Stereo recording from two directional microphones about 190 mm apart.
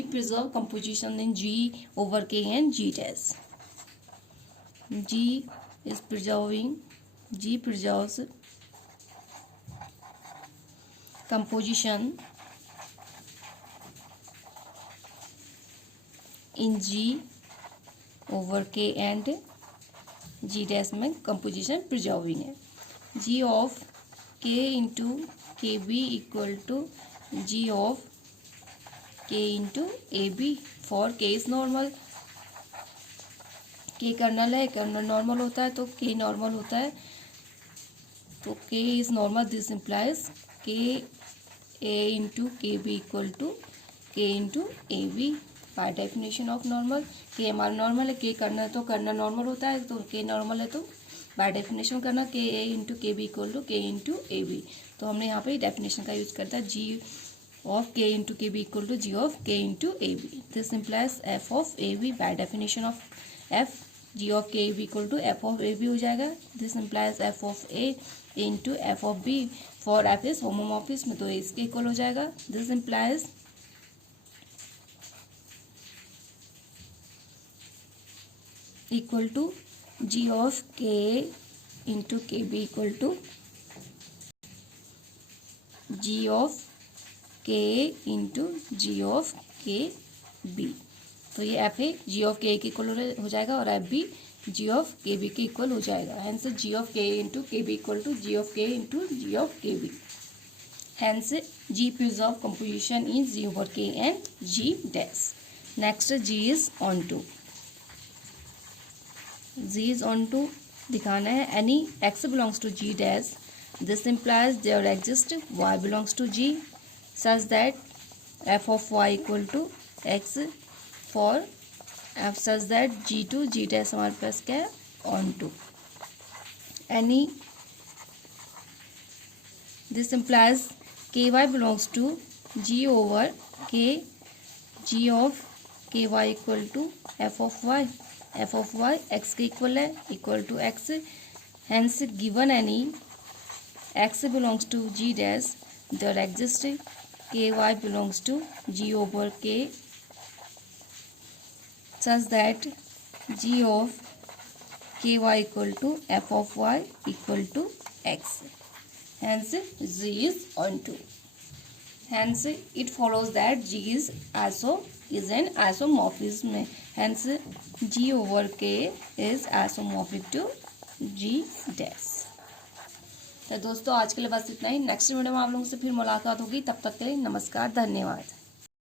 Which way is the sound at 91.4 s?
35° left (ahead or behind).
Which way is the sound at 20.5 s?
30° left (ahead or behind).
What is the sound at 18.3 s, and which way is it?
A woman's voice, 30° left (ahead or behind).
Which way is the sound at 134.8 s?
45° left (ahead or behind).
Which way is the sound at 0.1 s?
35° left (ahead or behind).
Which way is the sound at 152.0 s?
35° left (ahead or behind).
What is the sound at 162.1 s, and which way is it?
A woman's voice, 30° left (ahead or behind).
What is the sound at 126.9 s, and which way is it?
Speech, 45° left (ahead or behind).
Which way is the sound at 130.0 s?
45° left (ahead or behind).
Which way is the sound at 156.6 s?
40° left (ahead or behind).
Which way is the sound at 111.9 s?
40° left (ahead or behind).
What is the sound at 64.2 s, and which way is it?
Speech, 35° left (ahead or behind).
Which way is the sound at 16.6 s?
30° left (ahead or behind).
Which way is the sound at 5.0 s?
35° left (ahead or behind).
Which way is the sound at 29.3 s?
30° left (ahead or behind).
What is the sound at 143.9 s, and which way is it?
Speech, 40° left (ahead or behind).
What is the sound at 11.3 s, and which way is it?
A woman's voice, 35° left (ahead or behind).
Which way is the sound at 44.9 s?
30° left (ahead or behind).